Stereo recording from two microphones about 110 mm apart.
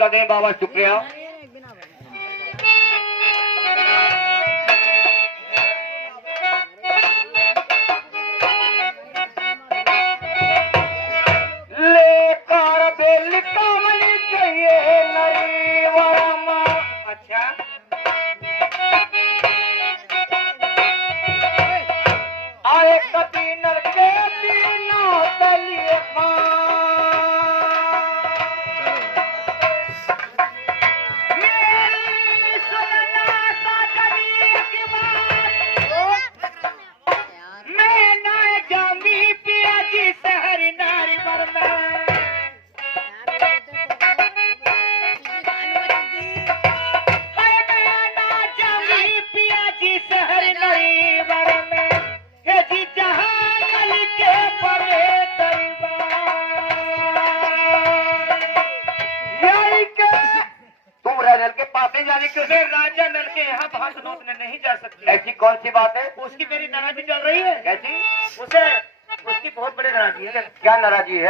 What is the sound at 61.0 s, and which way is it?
Music, 40° left (ahead or behind).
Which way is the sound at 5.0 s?
65° left (ahead or behind).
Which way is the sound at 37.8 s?
55° left (ahead or behind).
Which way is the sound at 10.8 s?
50° left (ahead or behind).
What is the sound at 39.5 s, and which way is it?
Music, 80° left.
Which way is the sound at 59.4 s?
50° left (ahead or behind).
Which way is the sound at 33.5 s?
45° left (ahead or behind).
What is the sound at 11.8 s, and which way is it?
Synthetic singing, 50° left (ahead or behind).